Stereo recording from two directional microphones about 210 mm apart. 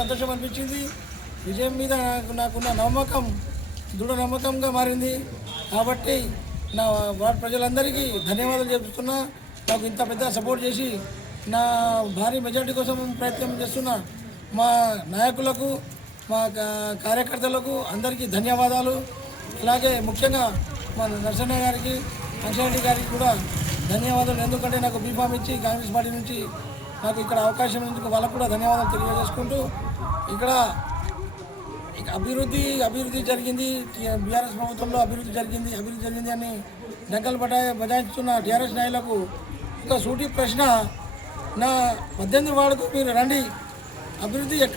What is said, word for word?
సంతోషం అనిపించింది. విజయం మీద నాకు నాకున్న నమ్మకం దృఢ నమ్మకంగా మారింది. కాబట్టి నా వార్డు ప్రజలందరికీ ధన్యవాదాలు చెప్తున్నా. నాకు ఇంత పెద్ద సపోర్ట్ చేసి నా భారీ మెజార్టీ కోసం ప్రయత్నం చేస్తున్న మా నాయకులకు, మా కార్యకర్తలకు అందరికీ ధన్యవాదాలు. అలాగే ముఖ్యంగా మా నరసన్న గారికి, అంశారెడ్డి గారికి కూడా ధన్యవాదాలు. ఎందుకంటే నాకు బీఫామ్ ఇచ్చి కాంగ్రెస్ పార్టీ నుంచి నాకు ఇక్కడ అవకాశం ఇచ్చేందుకు వాళ్ళకు కూడా ధన్యవాదాలు తెలియజేసుకుంటూ, ఇక్కడ అభివృద్ధి అభివృద్ధి జరిగింది, బీఆర్ఎస్ ప్రభుత్వంలో అభివృద్ధి జరిగింది అభివృద్ధి జరిగింది అని డంకలు బటా బజాయిస్తున్న టీఆర్ఎస్ నాయకులకు ఒక సూటి ప్రశ్న, నా పద్దెనిమిది వార్డుకు మీరు రండి, అభివృద్ధి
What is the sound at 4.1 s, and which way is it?
A man's voice, 25° left (ahead or behind).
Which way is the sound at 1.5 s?
25° left (ahead or behind).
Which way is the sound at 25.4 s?
25° left (ahead or behind).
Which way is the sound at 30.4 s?
25° left (ahead or behind).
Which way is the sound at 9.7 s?
50° left (ahead or behind).